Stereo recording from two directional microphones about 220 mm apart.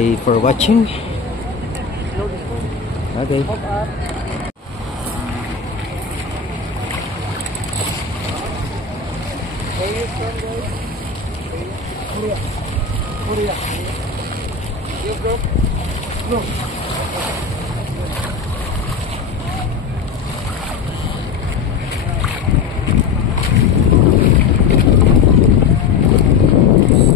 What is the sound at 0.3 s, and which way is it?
Speech, 35° left (ahead or behind).